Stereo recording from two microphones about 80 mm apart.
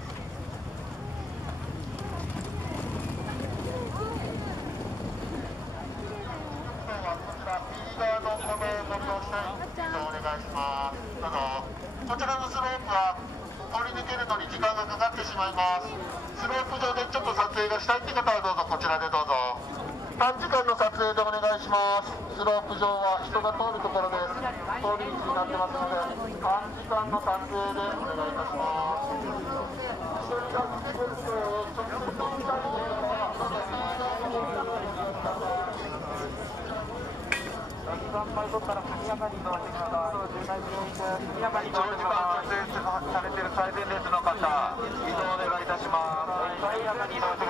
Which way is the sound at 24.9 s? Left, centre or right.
Left.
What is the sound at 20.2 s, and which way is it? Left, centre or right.
A man's voice, left.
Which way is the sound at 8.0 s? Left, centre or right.
Centre.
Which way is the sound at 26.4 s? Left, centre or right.
Left.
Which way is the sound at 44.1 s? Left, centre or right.
Centre.